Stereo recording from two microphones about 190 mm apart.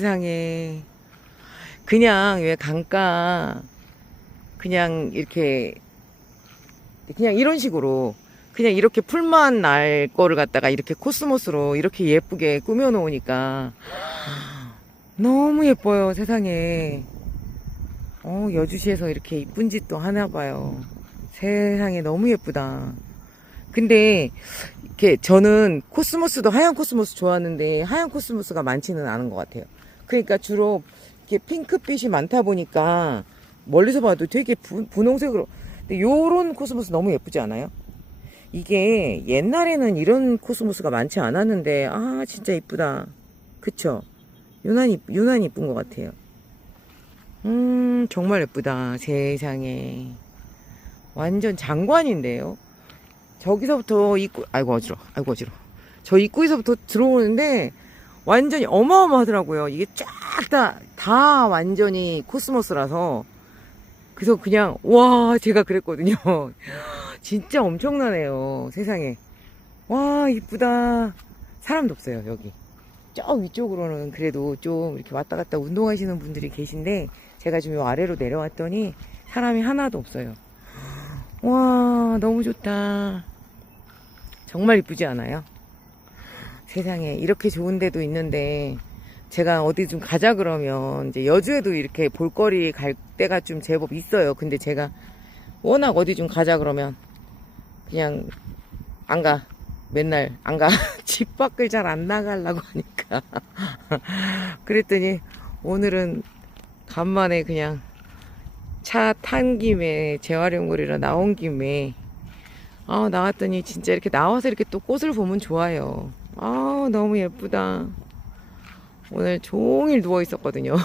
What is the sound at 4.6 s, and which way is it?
Speech, centre (ahead or behind).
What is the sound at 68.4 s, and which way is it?
Speech, 20° left (ahead or behind).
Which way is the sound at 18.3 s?
10° left (ahead or behind).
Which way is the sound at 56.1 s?
10° right (ahead or behind).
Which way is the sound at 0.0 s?
Centre (ahead or behind).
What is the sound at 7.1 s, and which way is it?
Speech, 15° left (ahead or behind).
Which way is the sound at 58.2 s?
5° right (ahead or behind).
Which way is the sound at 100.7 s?
20° left (ahead or behind).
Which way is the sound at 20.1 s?
10° left (ahead or behind).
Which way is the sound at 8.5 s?
Centre (ahead or behind).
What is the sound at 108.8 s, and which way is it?
Speech, centre (ahead or behind).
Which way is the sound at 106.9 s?
Centre (ahead or behind).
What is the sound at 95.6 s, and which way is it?
Speech, 25° left (ahead or behind).